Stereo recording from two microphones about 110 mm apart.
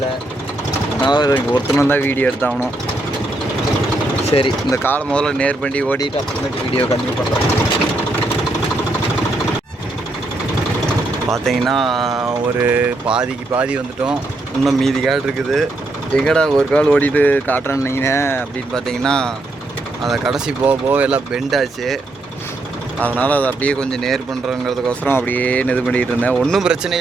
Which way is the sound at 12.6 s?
10° right (ahead or behind).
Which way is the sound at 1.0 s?
40° left (ahead or behind).